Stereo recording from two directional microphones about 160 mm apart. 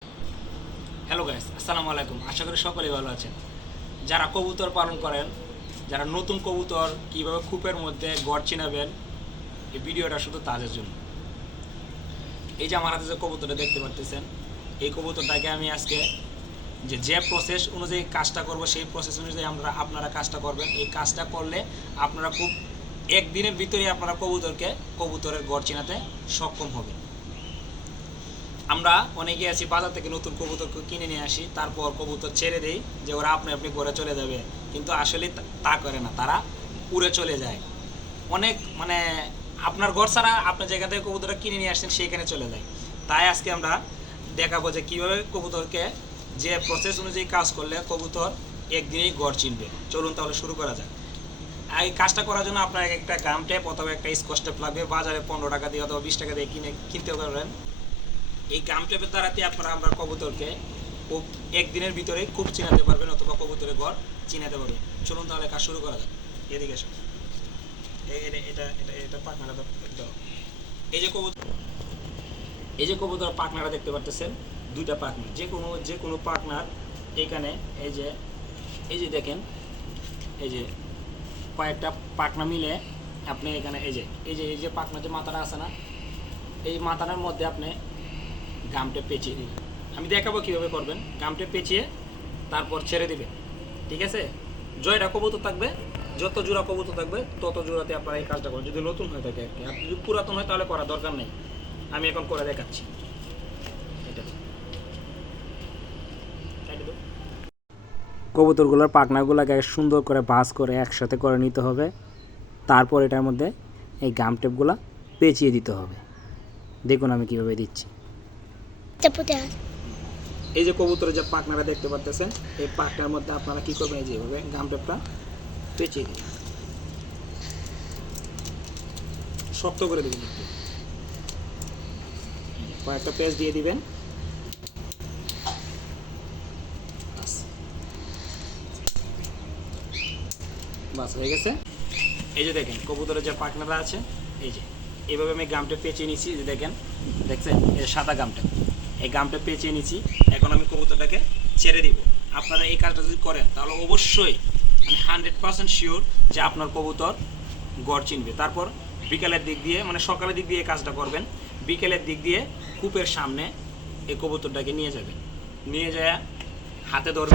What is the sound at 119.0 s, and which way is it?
A man's voice, 5° right (ahead or behind).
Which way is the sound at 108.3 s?
15° left (ahead or behind).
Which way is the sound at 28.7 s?
Centre (ahead or behind).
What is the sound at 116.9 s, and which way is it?
Speech, 20° left (ahead or behind).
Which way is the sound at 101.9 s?
10° left (ahead or behind).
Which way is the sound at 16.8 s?
5° right (ahead or behind).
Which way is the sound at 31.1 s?
5° right (ahead or behind).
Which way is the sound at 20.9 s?
5° right (ahead or behind).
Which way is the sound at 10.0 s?
5° right (ahead or behind).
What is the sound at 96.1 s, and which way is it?
A man's voice, centre (ahead or behind).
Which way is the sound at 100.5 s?
10° left (ahead or behind).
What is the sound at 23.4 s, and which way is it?
Speech, 5° right (ahead or behind).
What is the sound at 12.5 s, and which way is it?
A man's voice, 5° right (ahead or behind).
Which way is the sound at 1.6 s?
5° right (ahead or behind).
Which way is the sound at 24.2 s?
5° right (ahead or behind).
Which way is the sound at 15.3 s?
Centre (ahead or behind).